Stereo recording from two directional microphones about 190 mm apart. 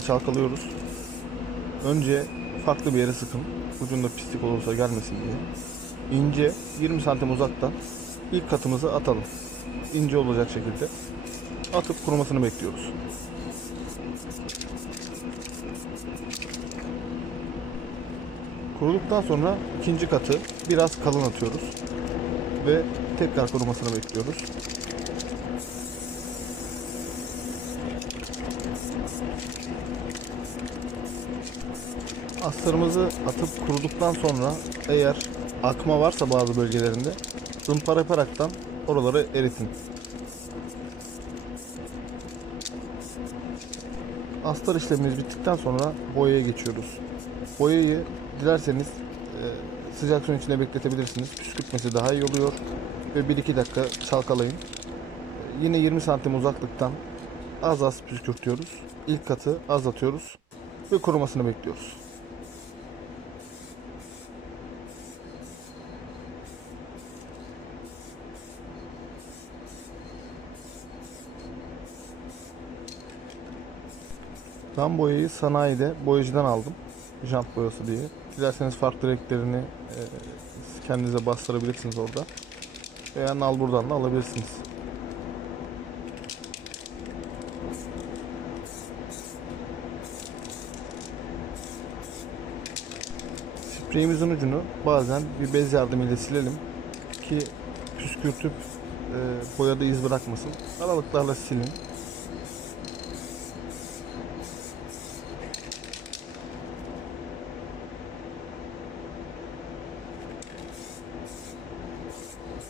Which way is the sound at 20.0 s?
15° right (ahead or behind).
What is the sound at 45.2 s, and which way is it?
Speech, 15° right (ahead or behind).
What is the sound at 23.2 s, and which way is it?
Speech, 15° right (ahead or behind).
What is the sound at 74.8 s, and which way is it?
Speech, 15° right (ahead or behind).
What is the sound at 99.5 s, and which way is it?
Speech, 10° right (ahead or behind).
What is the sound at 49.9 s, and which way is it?
Speech, 15° right (ahead or behind).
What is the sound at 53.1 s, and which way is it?
Speech, 20° right (ahead or behind).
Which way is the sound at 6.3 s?
15° right (ahead or behind).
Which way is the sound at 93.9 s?
15° right (ahead or behind).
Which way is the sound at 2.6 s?
15° right (ahead or behind).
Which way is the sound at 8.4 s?
15° right (ahead or behind).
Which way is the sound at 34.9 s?
15° right (ahead or behind).